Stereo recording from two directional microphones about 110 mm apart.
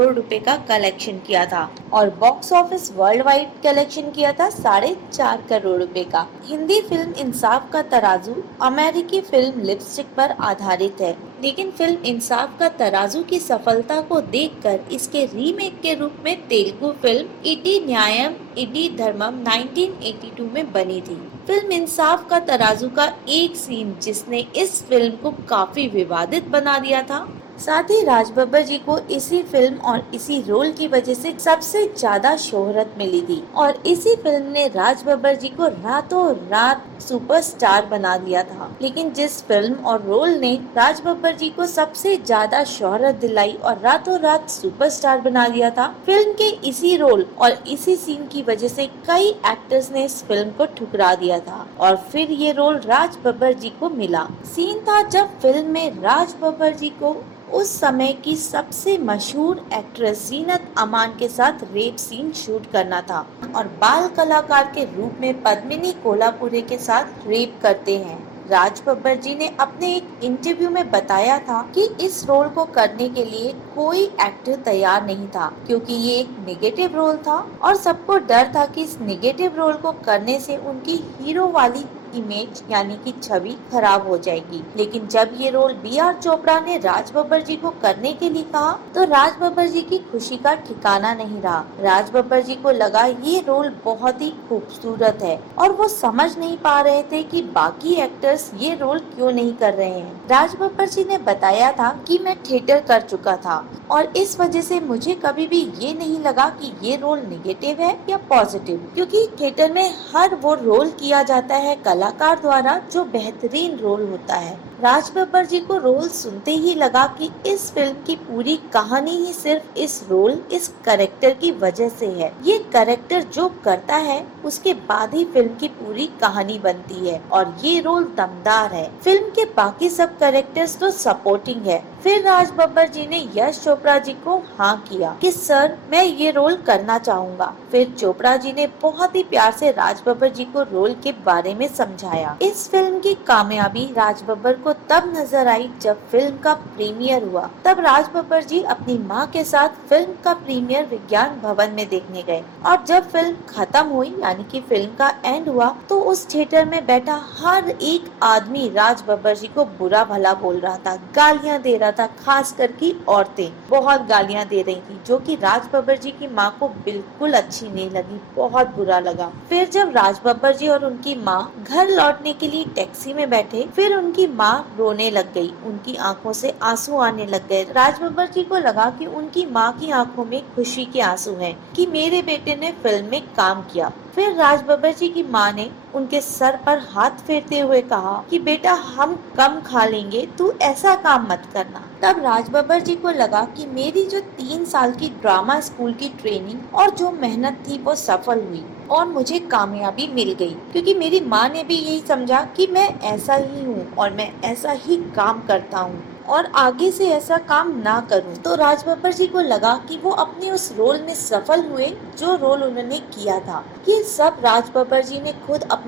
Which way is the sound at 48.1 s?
30° right (ahead or behind).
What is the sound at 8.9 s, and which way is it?
A woman's voice, 45° right (ahead or behind).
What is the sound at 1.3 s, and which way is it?
A woman's voice, 50° right (ahead or behind).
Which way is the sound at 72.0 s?
35° right (ahead or behind).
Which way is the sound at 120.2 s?
25° right (ahead or behind).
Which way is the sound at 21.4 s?
40° right (ahead or behind).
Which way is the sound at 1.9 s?
30° right (ahead or behind).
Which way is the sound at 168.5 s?
30° right (ahead or behind).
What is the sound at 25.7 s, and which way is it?
A woman's voice, 50° right (ahead or behind).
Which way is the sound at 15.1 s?
40° right (ahead or behind).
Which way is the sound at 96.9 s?
30° right (ahead or behind).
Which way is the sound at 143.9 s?
25° right (ahead or behind).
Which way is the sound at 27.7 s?
25° right (ahead or behind).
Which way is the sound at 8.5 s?
30° right (ahead or behind).